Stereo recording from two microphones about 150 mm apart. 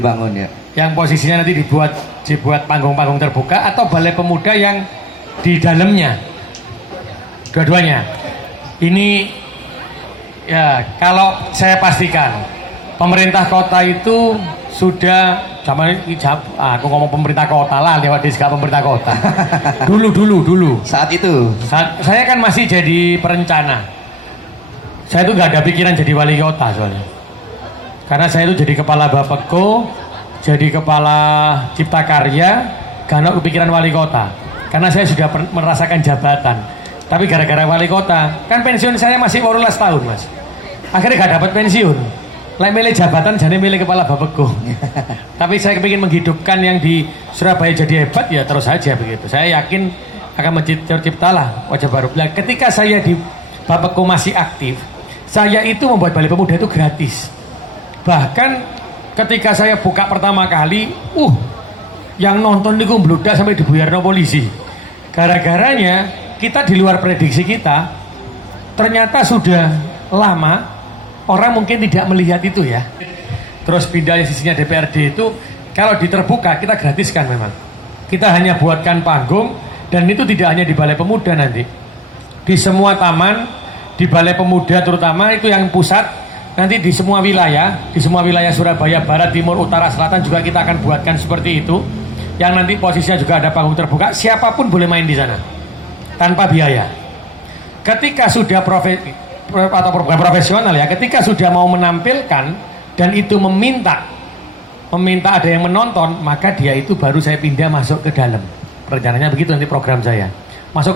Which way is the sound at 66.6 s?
55° left (ahead or behind).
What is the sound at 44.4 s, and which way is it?
A man's voice, 60° left (ahead or behind).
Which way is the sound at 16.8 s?
35° left (ahead or behind).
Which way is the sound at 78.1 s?
50° left (ahead or behind).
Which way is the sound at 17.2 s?
50° left (ahead or behind).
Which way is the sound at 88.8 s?
55° left (ahead or behind).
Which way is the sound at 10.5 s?
50° left (ahead or behind).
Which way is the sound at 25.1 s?
50° left (ahead or behind).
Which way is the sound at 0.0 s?
50° left (ahead or behind).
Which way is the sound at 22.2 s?
45° left (ahead or behind).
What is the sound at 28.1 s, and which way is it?
A man's voice, 50° left (ahead or behind).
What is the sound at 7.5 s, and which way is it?
A man's voice, 45° left (ahead or behind).